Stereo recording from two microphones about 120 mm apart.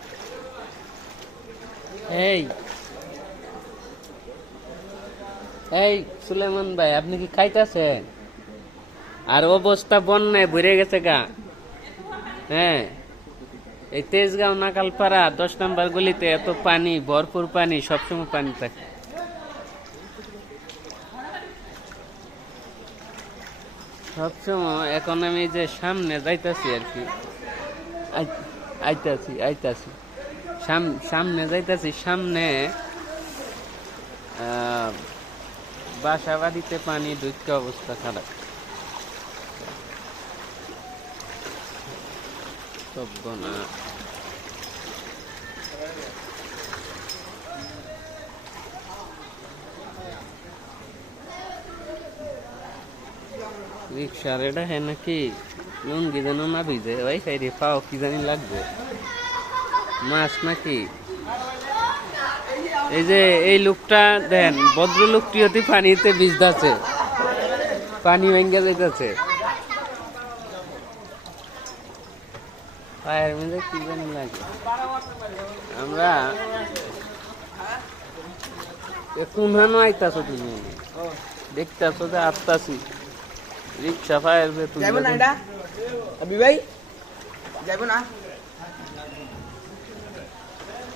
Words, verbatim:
এই এই সুলেমান ভাই, আপনি কি খাইতেছেন? আর অবস্থা বন্যায় ভরে গেছে গা। হ্যাঁ, এই তেজগাঁও নাকালপাড়া দশ নম্বর গলিতে এত পানি, ভরপুর পানি, সবসময় পানি থাকে। সবসময়। এখন আমি যে সামনে যাইতাছি আর কি, আইতাছি আইতাছি সামনে যাইতাছি। সামনে বাসা বাড়িতে পানি ঢুকে অবস্থা খারাপ। না রিক্সার এটা হ্যাঁ নাকি লুঙ্গি যেন না ভিজে, ওই সাইডে পাও কি জানি লাগবে, মাছ নাকি। এই যে এই লোকটা দেন, ভদ্র লোকটি হতে পানিতে ভিজতেছে, পানি ভেঙে যাইতেছে পায়ের মধ্যে কি জানি লাগে। আমরা কোনখানে আইতাছো তুমি, দেখতেছো যে আসতাছি রিক্সা পায়ের ভাই যাবো না।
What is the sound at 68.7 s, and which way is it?
Speech, 20° left (ahead or behind).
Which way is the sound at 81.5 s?
Centre (ahead or behind).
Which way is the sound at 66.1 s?
30° left (ahead or behind).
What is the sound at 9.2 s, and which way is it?
A man's voice, 35° left (ahead or behind).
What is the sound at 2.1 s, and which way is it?
Speech, 60° left (ahead or behind).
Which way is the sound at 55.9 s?
30° left (ahead or behind).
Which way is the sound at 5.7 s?
40° left (ahead or behind).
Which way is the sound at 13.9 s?
20° left (ahead or behind).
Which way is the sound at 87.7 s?
25° right (ahead or behind).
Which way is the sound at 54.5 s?
5° left (ahead or behind).